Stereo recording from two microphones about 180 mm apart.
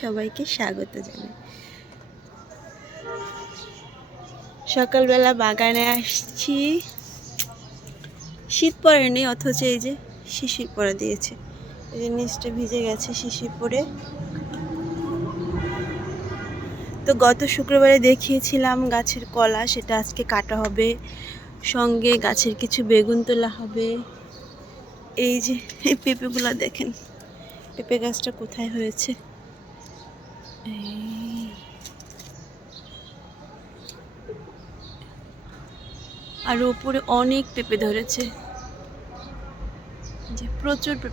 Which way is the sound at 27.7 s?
5° left (ahead or behind).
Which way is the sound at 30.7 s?
5° left (ahead or behind).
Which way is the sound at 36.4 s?
5° right (ahead or behind).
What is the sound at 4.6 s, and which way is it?
Speech, 15° right (ahead or behind).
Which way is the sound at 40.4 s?
Centre (ahead or behind).